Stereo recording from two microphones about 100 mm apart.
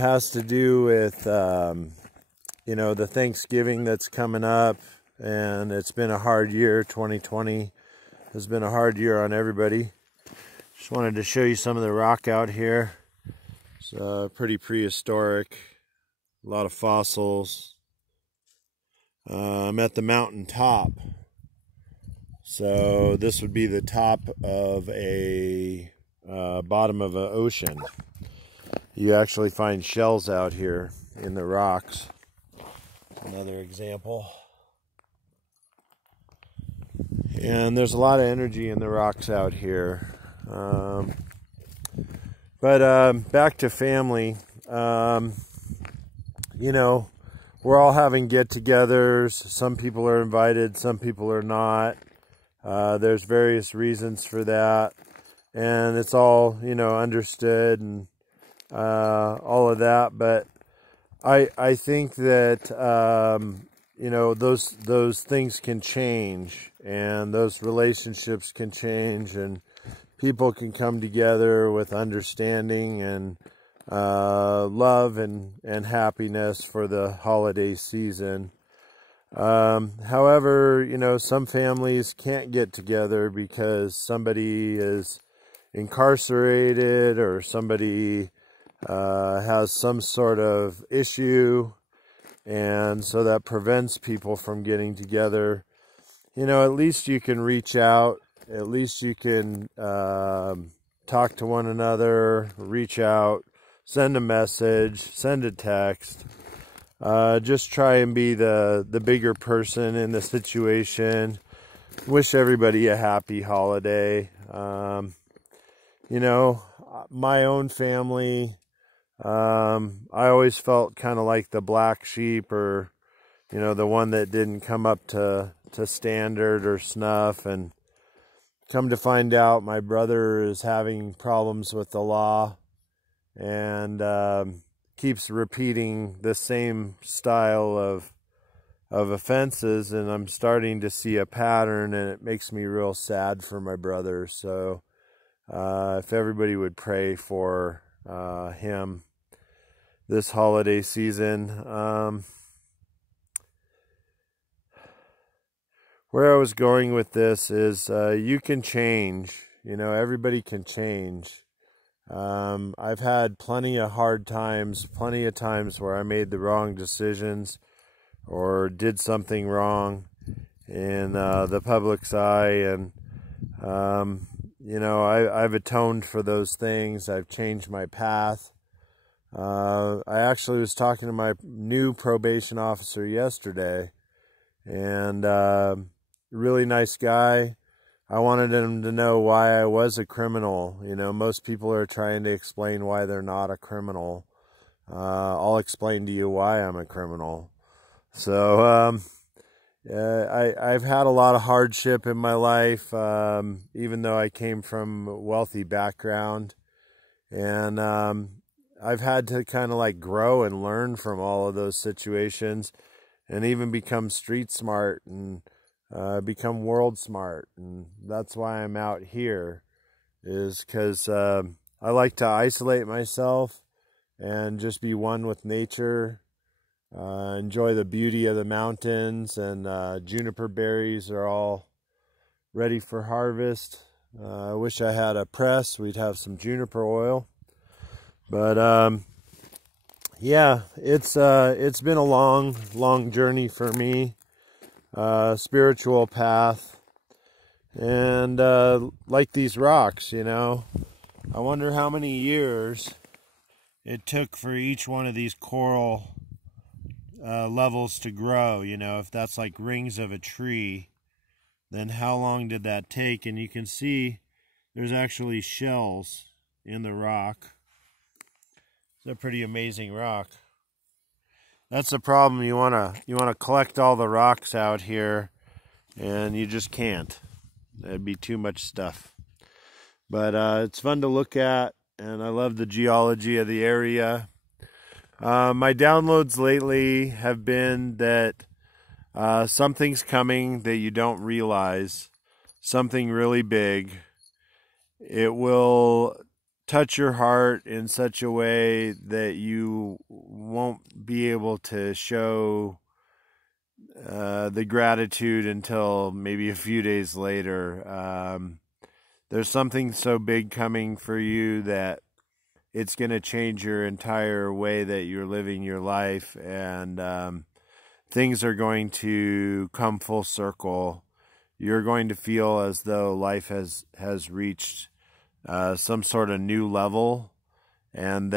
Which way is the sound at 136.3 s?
25° right (ahead or behind).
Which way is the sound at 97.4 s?
35° right (ahead or behind).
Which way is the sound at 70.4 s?
40° right (ahead or behind).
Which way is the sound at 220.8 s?
30° right (ahead or behind).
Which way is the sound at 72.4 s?
45° right (ahead or behind).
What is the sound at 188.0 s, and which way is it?
Speech, 35° right (ahead or behind).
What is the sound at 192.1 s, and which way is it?
Speech, 50° right (ahead or behind).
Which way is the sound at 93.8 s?
35° right (ahead or behind).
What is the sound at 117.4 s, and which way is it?
Speech, 45° right (ahead or behind).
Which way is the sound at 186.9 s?
35° right (ahead or behind).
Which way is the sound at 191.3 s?
35° right (ahead or behind).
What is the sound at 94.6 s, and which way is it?
Speech, 35° right (ahead or behind).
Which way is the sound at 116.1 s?
30° right (ahead or behind).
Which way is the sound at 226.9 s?
55° right (ahead or behind).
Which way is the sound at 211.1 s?
30° right (ahead or behind).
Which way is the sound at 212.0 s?
20° right (ahead or behind).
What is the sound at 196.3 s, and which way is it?
Speech, 35° right (ahead or behind).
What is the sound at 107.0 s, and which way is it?
Speech, 35° right (ahead or behind).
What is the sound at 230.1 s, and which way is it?
Speech, 40° right (ahead or behind).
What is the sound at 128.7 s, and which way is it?
Speech, 35° right (ahead or behind).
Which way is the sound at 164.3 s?
40° right (ahead or behind).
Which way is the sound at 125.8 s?
20° right (ahead or behind).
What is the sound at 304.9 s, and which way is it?
Speech, 20° right (ahead or behind).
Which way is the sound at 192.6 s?
40° right (ahead or behind).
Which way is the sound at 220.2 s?
45° right (ahead or behind).